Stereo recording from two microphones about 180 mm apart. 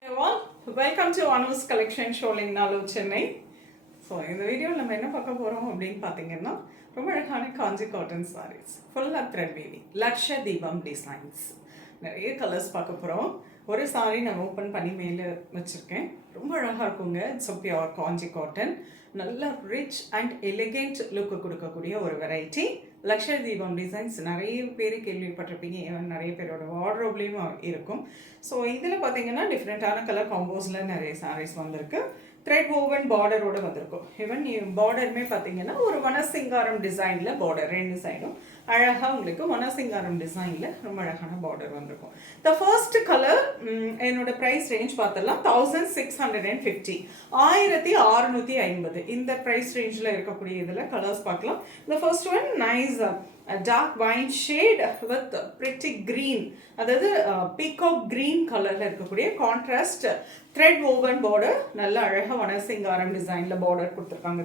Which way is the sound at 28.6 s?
15° right (ahead or behind).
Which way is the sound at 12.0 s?
15° right (ahead or behind).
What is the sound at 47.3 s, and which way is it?
A woman's voice, 15° right (ahead or behind).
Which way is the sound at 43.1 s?
15° right (ahead or behind).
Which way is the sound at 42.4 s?
15° right (ahead or behind).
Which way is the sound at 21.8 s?
15° right (ahead or behind).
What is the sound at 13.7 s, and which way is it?
Speech, 15° right (ahead or behind).